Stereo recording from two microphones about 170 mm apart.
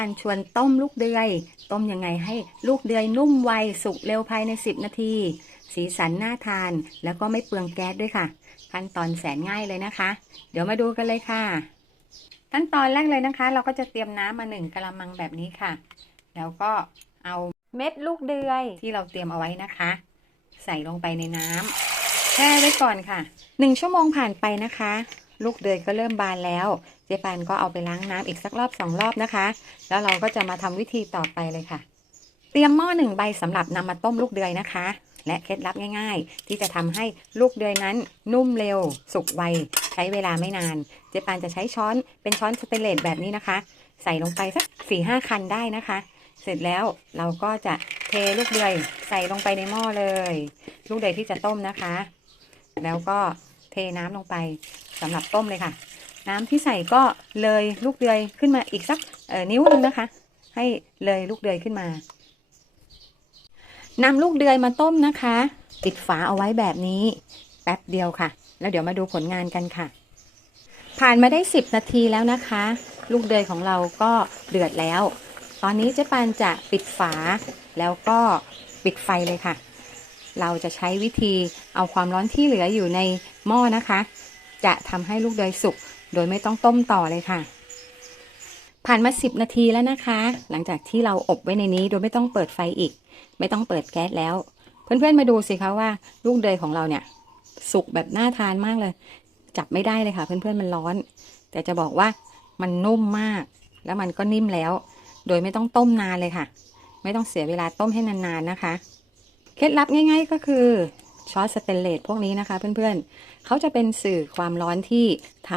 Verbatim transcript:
การชวนต้มลูกเดือยต้มยังไงให้ลูกเดือยนุ่มไวสุกเร็วภายในสิบนาทีสีสันน่าทานแล้วก็ไม่เปลืองแก๊สด้วยค่ะขั้นตอนแสนง่ายเลยนะคะเดี๋ยวมาดูกันเลยค่ะขั้นตอนแรกเลยนะคะเราก็จะเตรียมน้ำมาหนึ่งกะละมังแบบนี้ค่ะแล้วก็เอาเม็ดลูกเดือยที่เราเตรียมเอาไว้นะคะใส่ลงไปในน้ำแช่ไว้ก่อนค่ะหนึ่งชั่วโมงผ่านไปนะคะลูกเดือยก็เริ่มบานแล้วเจ๊ปานก็เอาไปล้างน้ำอีกสักรอบสองรอบนะคะแล้วเราก็จะมาทำวิธีต่อไปเลยค่ะเตรียมหม้อหนึ่งใบสำหรับนำมาต้มลูกเดือยนะคะและเคล็ดลับง่ายๆที่จะทำให้ลูกเดือยนั้นนุ่มเร็วสุกไวใช้เวลาไม่นานเจ๊ปานจะใช้ช้อนเป็นช้อนสเตนเลสแบบนี้นะคะใส่ลงไปสัก สี่ห้า คันได้นะคะเสร็จแล้วเราก็จะเทลูกเดือยใส่ลงไปในหม้อเลยลูกเดือยที่จะต้มนะคะแล้วก็เทน้ำลงไปสำหรับต้มเลยค่ะน้ำที่ใส่ก็เลยลูกเดือยขึ้นมาอีกสักนิ้วนึงนะคะให้เลยลูกเดือยขึ้นมานำลูกเดือยมาต้มนะคะปิดฝาเอาไว้แบบนี้แป๊บเดียวค่ะแล้วเดี๋ยวมาดูผลงานกันค่ะผ่านมาได้สิบนาทีแล้วนะคะลูกเดือยของเราก็เดือดแล้วตอนนี้เจ๊ปานจะปิดฝาแล้วก็ปิดไฟเลยค่ะเราจะใช้วิธีเอาความร้อนที่เหลืออยู่ในหม้อนะคะจะทำให้ลูกเดือยสุกโดยไม่ต้องต้มต่อเลยค่ะผ่านมาสิบนาทีแล้วนะคะหลังจากที่เราอบไว้ในนี้โดยไม่ต้องเปิดไฟอีกไม่ต้องเปิดแก๊สแล้วเพื่อนๆมาดูสิคะว่าลูกเดือยของเราเนี่ยสุกแบบน่าทานมากเลยจับไม่ได้เลยค่ะเพื่อนๆมันร้อนแต่จะบอกว่ามันนุ่มมากแล้วมันก็นิ่มแล้วโดยไม่ต้องต้มนานเลยค่ะไม่ต้องเสียเวลาต้มให้นานๆนะคะเคล็ดลับง่ายๆก็คือช้อนสเตนเลสพวกนี้นะคะเพื่อนๆเขาจะเป็นสื่อความร้อนที่ท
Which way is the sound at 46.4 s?
Centre (ahead or behind).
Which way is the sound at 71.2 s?
5° left (ahead or behind).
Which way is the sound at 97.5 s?
30° right (ahead or behind).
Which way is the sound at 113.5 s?
10° right (ahead or behind).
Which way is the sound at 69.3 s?
10° left (ahead or behind).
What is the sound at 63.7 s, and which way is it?
A woman's voice, 10° left (ahead or behind).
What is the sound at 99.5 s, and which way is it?
A woman's voice, 10° right (ahead or behind).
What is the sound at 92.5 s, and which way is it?
A woman's voice, 10° right (ahead or behind).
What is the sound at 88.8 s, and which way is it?
Speech, centre (ahead or behind).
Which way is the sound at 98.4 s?
35° right (ahead or behind).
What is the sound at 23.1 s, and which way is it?
A woman's voice, centre (ahead or behind).